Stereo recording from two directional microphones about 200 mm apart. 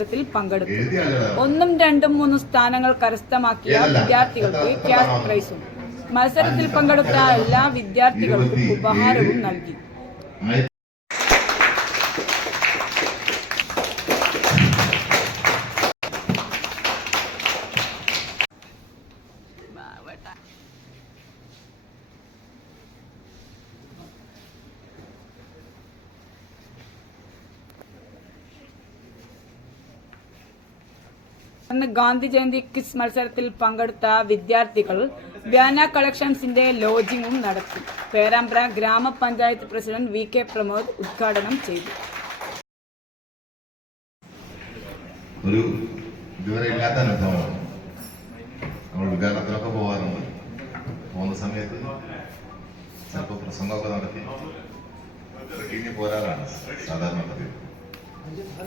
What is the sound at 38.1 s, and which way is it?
A woman's voice, 25° left (ahead or behind).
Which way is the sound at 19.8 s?
Centre (ahead or behind).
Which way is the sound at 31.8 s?
25° left (ahead or behind).